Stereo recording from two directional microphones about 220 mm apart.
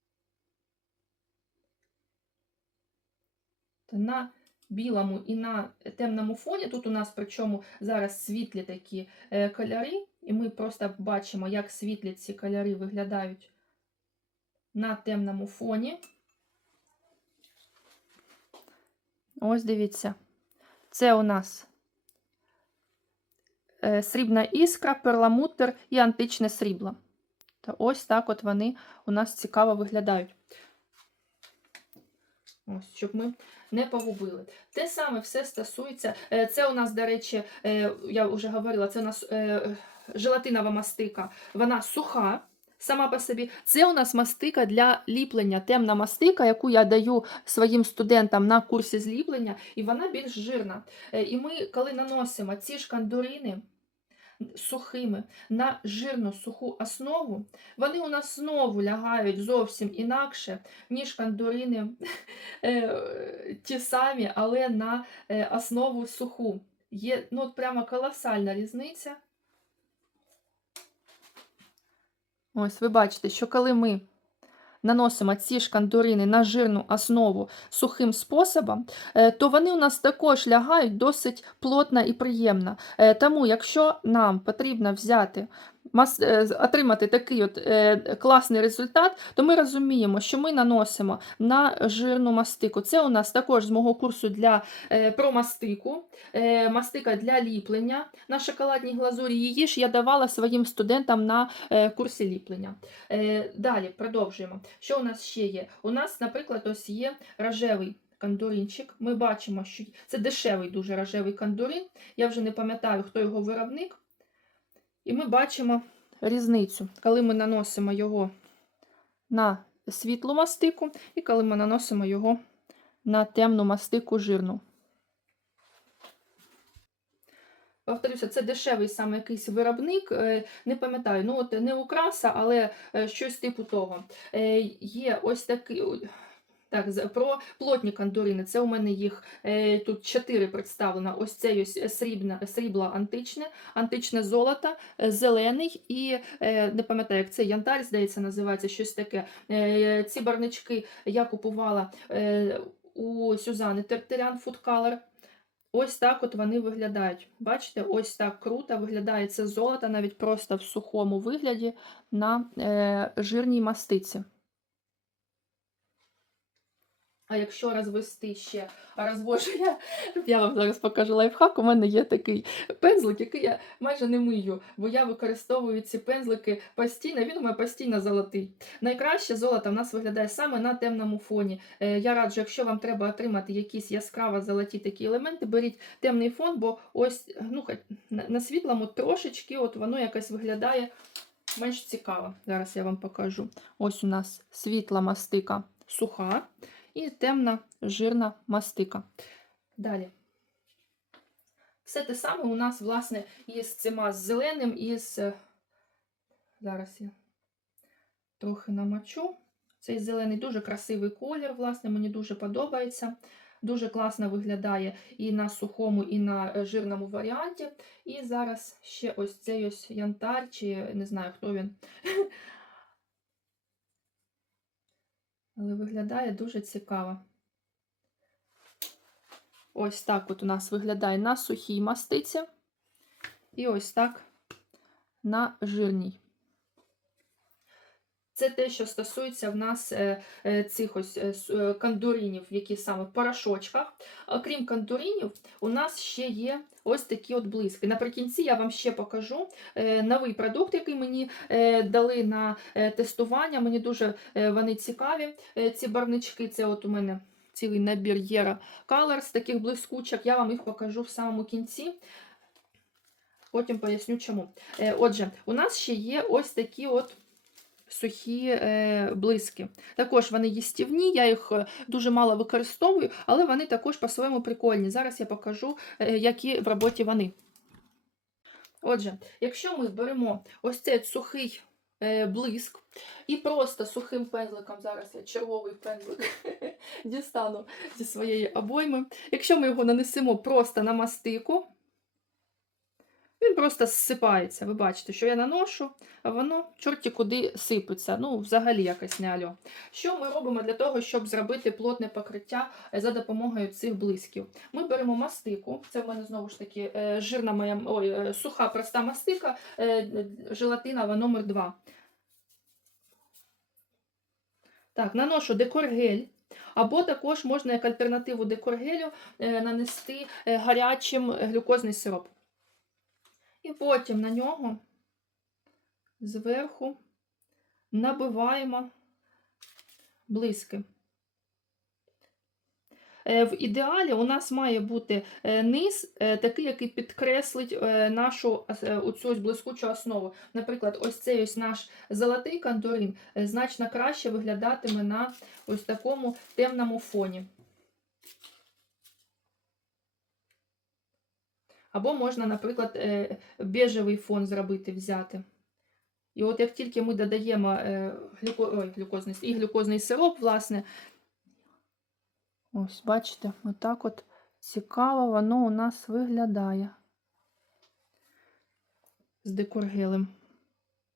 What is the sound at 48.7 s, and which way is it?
Speech, 35° left (ahead or behind).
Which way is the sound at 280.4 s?
45° left (ahead or behind).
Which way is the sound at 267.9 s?
40° left (ahead or behind).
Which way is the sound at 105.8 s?
45° left (ahead or behind).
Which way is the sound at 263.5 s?
45° left (ahead or behind).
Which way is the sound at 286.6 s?
20° right (ahead or behind).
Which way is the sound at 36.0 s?
45° left (ahead or behind).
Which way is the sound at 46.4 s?
15° left (ahead or behind).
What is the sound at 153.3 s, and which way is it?
Speech, 50° left (ahead or behind).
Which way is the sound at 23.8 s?
10° left (ahead or behind).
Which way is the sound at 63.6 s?
45° left (ahead or behind).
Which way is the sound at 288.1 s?
35° left (ahead or behind).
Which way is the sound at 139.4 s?
45° left (ahead or behind).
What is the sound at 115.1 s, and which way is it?
Speech, 40° left (ahead or behind).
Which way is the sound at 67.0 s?
45° left (ahead or behind).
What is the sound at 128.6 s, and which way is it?
Speech, 50° left (ahead or behind).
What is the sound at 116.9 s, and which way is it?
Speech, 35° left (ahead or behind).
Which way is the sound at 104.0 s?
45° left (ahead or behind).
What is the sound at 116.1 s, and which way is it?
A woman's voice, 15° left (ahead or behind).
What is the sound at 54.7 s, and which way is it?
Speech, 45° left (ahead or behind).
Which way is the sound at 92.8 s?
25° left (ahead or behind).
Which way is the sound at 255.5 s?
45° left (ahead or behind).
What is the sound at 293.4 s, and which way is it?
Speech, 40° left (ahead or behind).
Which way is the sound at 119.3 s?
15° left (ahead or behind).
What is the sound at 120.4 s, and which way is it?
Speech, 30° left (ahead or behind).